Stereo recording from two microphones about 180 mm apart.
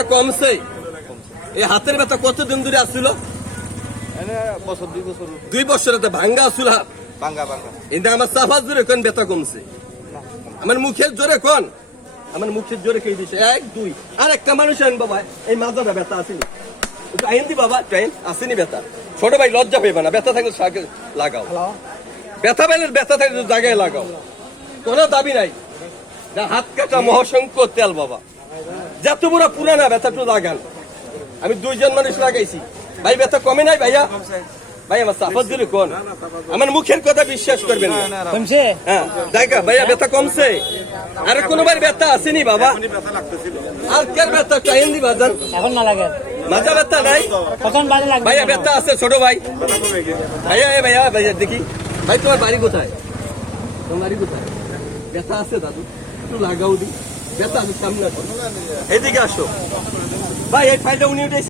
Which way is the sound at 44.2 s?
Centre (ahead or behind).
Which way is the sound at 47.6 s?
30° right (ahead or behind).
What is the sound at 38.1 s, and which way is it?
Speech, centre (ahead or behind).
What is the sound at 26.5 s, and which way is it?
A man's voice, 5° right (ahead or behind).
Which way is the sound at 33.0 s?
5° right (ahead or behind).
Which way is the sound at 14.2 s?
30° right (ahead or behind).